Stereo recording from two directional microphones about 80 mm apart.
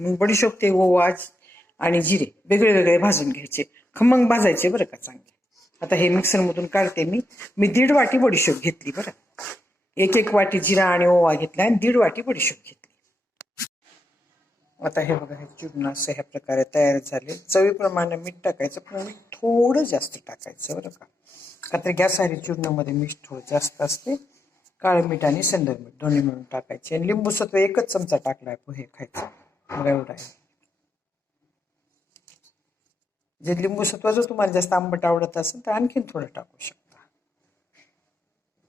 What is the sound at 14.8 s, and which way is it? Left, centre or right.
Speech, left.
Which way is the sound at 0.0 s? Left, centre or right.
Left.